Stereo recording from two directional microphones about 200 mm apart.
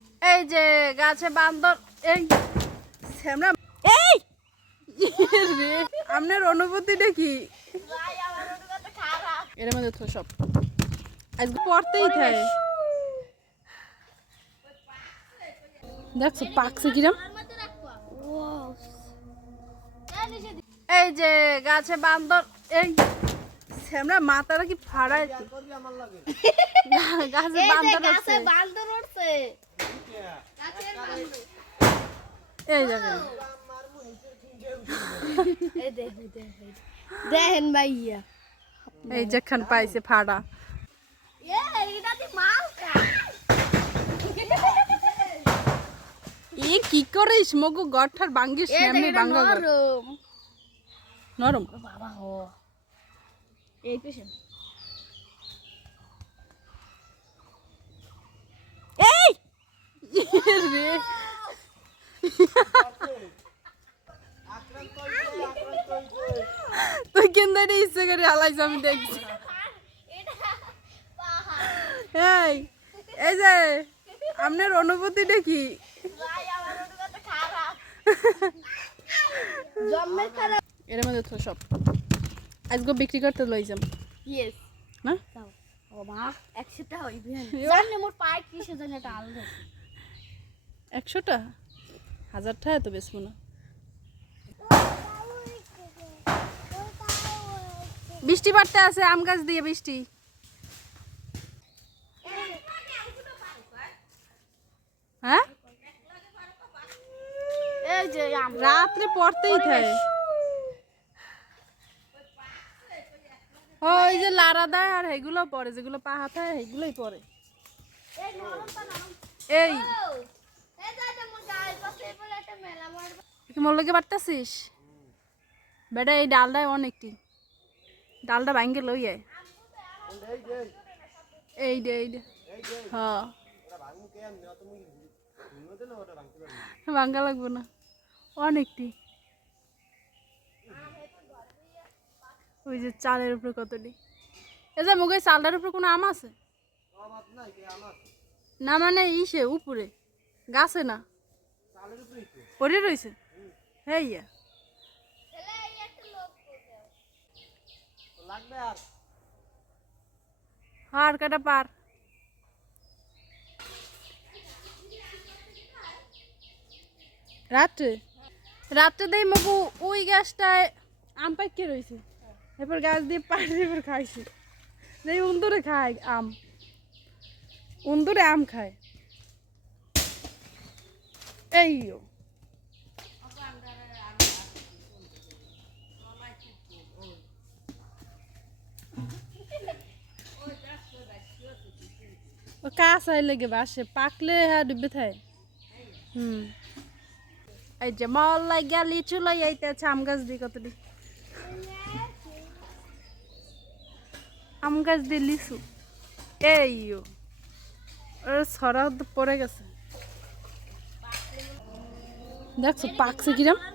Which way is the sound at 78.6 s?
45° left (ahead or behind).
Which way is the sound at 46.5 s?
25° right (ahead or behind).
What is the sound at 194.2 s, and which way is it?
Speech, 25° right (ahead or behind).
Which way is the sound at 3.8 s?
30° right (ahead or behind).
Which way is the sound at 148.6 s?
20° right (ahead or behind).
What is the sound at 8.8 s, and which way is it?
Music, 5° left (ahead or behind).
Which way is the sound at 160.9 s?
15° right (ahead or behind).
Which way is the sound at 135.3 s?
15° right (ahead or behind).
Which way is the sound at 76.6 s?
5° right (ahead or behind).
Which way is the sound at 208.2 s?
10° right (ahead or behind).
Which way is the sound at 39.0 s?
15° right (ahead or behind).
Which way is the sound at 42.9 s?
50° right (ahead or behind).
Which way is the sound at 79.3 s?
5° right (ahead or behind).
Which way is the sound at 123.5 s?
15° right (ahead or behind).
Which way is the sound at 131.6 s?
15° right (ahead or behind).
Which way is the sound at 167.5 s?
20° right (ahead or behind).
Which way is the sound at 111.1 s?
5° right (ahead or behind).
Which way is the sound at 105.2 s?
15° right (ahead or behind).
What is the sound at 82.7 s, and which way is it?
Speech, 20° right (ahead or behind).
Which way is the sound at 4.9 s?
20° right (ahead or behind).